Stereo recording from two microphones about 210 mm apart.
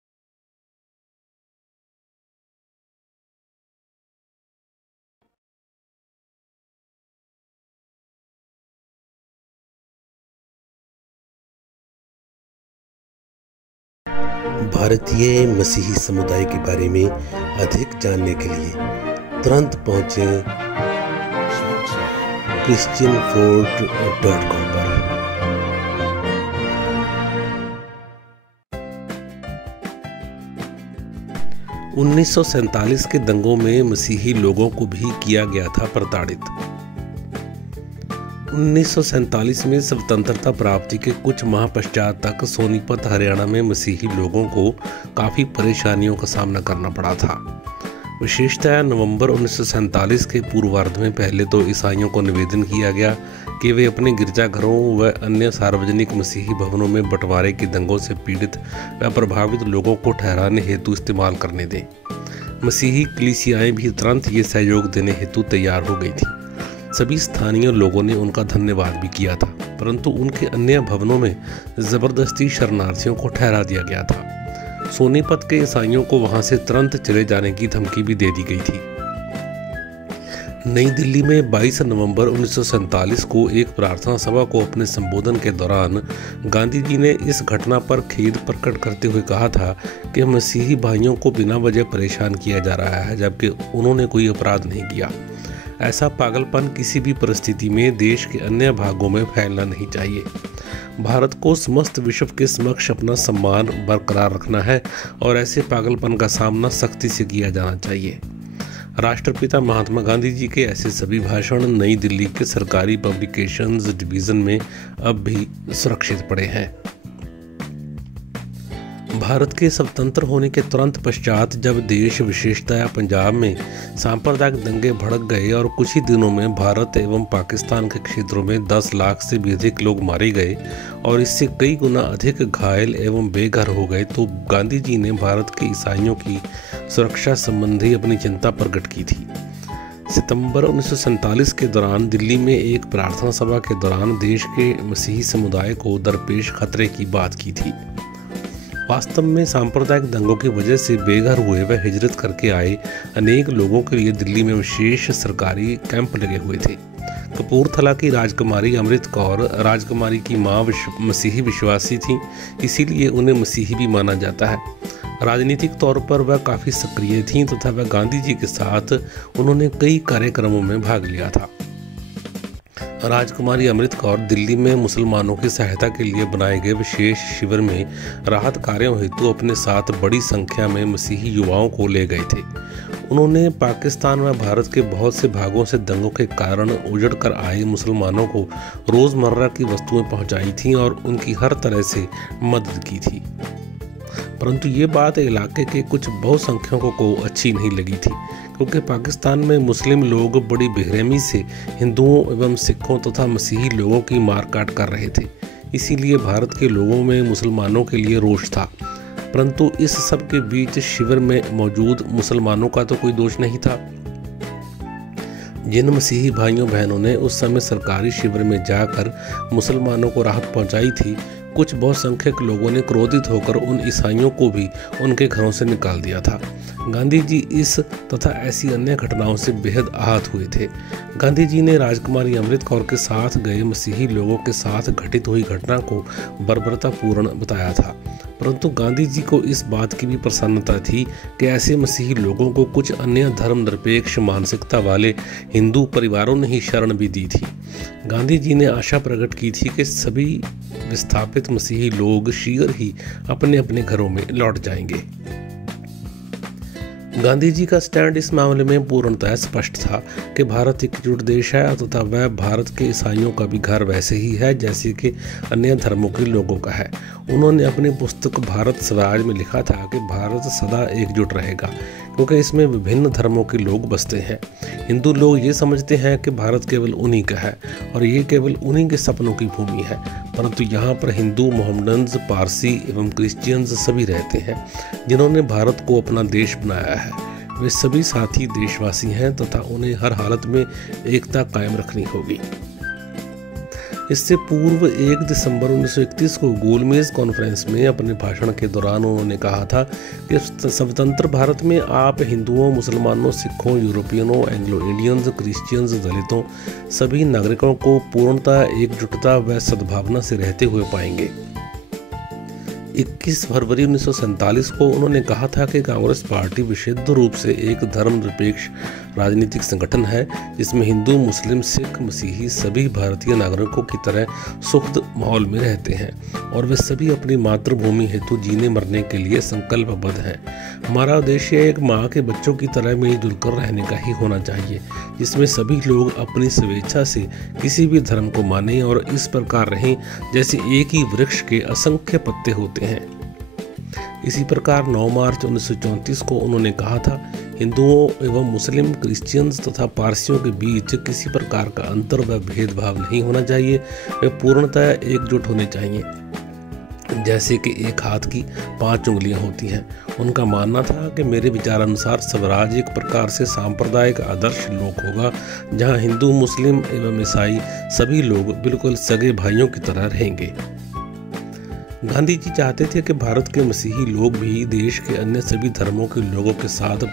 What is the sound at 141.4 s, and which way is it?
Speech, 50° right (ahead or behind).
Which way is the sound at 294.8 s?
45° right (ahead or behind).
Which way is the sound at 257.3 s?
45° right (ahead or behind).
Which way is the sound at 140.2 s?
50° right (ahead or behind).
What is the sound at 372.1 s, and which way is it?
Speech, 45° right (ahead or behind).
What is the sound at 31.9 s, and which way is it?
Speech, 50° right (ahead or behind).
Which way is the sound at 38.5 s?
45° right (ahead or behind).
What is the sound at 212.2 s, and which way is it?
Speech, 50° right (ahead or behind).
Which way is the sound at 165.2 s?
50° right (ahead or behind).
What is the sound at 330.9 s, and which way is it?
Speech, 45° right (ahead or behind).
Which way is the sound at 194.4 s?
50° right (ahead or behind).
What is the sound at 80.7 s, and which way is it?
Speech, 45° right (ahead or behind).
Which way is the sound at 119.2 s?
50° right (ahead or behind).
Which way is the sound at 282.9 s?
45° right (ahead or behind).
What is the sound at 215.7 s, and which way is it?
Speech, 45° right (ahead or behind).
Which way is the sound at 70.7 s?
45° right (ahead or behind).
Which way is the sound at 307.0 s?
45° right (ahead or behind).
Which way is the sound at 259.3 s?
45° right (ahead or behind).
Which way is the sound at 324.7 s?
45° right (ahead or behind).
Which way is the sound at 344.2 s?
45° right (ahead or behind).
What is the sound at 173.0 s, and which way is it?
Speech, 50° right (ahead or behind).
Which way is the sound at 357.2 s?
45° right (ahead or behind).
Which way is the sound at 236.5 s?
50° right (ahead or behind).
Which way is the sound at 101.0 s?
45° right (ahead or behind).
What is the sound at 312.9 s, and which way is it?
Speech, 45° right (ahead or behind).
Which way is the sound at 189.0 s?
45° right (ahead or behind).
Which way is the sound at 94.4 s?
45° right (ahead or behind).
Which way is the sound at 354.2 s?
45° right (ahead or behind).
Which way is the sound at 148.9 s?
45° right (ahead or behind).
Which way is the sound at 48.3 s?
50° right (ahead or behind).